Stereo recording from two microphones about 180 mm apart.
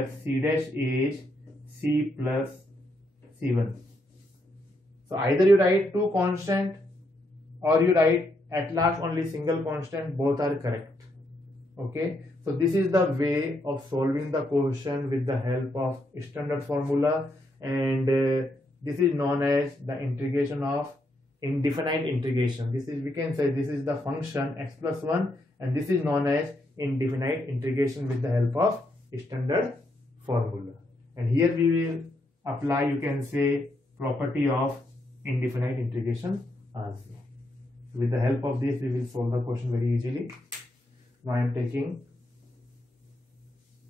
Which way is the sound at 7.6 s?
15° right (ahead or behind).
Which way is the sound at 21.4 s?
20° right (ahead or behind).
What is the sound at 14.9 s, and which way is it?
A man's voice, 20° right (ahead or behind).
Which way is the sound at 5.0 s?
20° right (ahead or behind).